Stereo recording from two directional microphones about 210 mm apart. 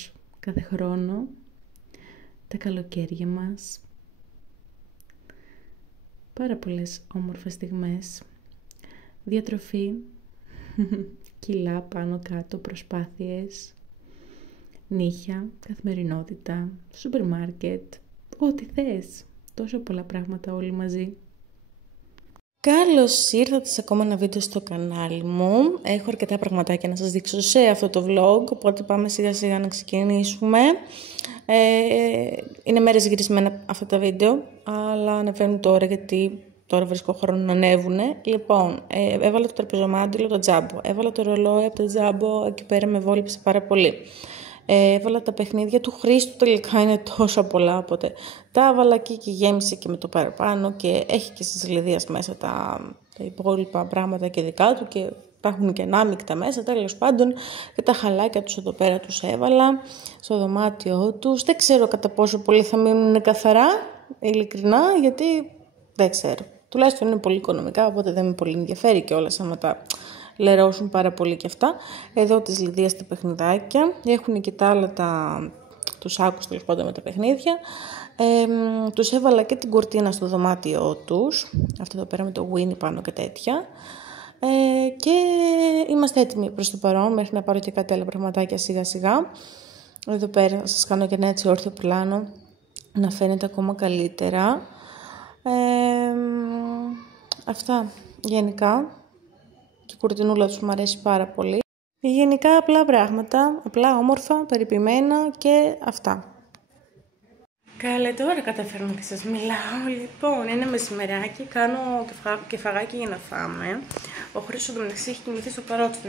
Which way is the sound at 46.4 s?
30° right (ahead or behind).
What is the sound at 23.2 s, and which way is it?
A woman's voice, 40° right (ahead or behind).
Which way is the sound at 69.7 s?
30° right (ahead or behind).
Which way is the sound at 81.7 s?
25° right (ahead or behind).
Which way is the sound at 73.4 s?
35° right (ahead or behind).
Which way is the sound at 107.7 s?
10° left (ahead or behind).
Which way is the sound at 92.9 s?
25° right (ahead or behind).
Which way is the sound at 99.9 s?
25° right (ahead or behind).